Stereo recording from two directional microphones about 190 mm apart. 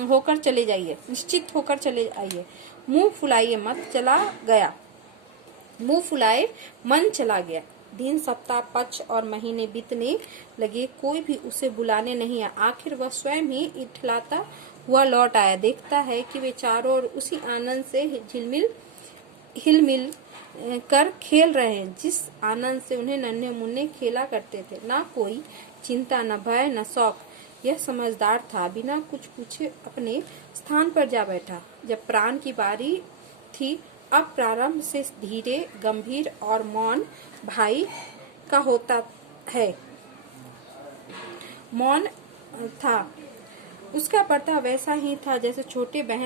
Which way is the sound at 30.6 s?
45° right (ahead or behind).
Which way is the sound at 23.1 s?
45° right (ahead or behind).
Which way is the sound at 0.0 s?
40° right (ahead or behind).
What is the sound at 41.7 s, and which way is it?
A woman's voice, 45° right (ahead or behind).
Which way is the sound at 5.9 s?
45° right (ahead or behind).